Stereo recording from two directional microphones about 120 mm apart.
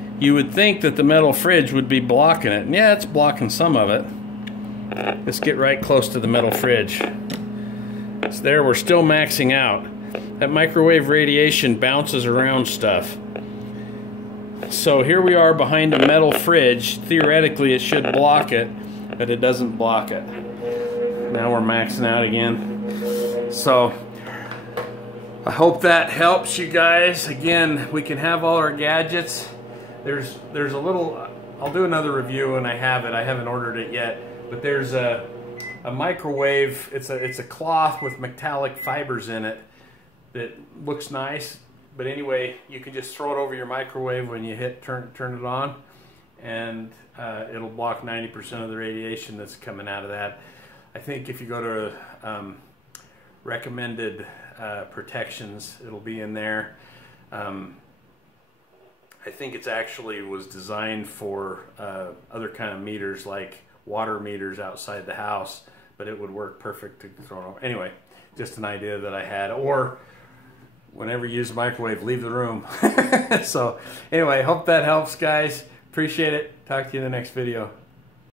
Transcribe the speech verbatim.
You would think that the metal fridge would be blocking it. And yeah, it's blocking some of it. Let's get right close to the metal fridge. So there, we're still maxing out. That microwave radiation bounces around stuff. So here we are behind a metal fridge. Theoretically, it should block it, but it doesn't block it. Now we're maxing out again. So I hope that helps you guys. Again, we can have all our gadgets. There's there's a little, I'll do another review when I have it. I haven't ordered it yet, but there's a a microwave. It's a it's a cloth with metallic fibers in it that looks nice. But anyway, you can just throw it over your microwave when you hit turn turn it on, and uh, it'll block ninety percent of the radiation that's coming out of that. I think if you go to um, recommended uh, protections, it'll be in there. Um, I think it's actually was designed for uh, other kind of meters, like water meters outside the house, but it would work perfect to throw it over. Anyway, just an idea that I had. Or whenever you use a microwave, leave the room. So anyway, hope that helps, guys. Appreciate it. Talk to you in the next video.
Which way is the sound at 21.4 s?
30° left (ahead or behind).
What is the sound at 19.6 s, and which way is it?
Speech, 45° left (ahead or behind).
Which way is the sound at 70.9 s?
30° left (ahead or behind).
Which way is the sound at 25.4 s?
5° left (ahead or behind).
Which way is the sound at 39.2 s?
15° left (ahead or behind).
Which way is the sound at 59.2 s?
15° left (ahead or behind).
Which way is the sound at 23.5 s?
20° left (ahead or behind).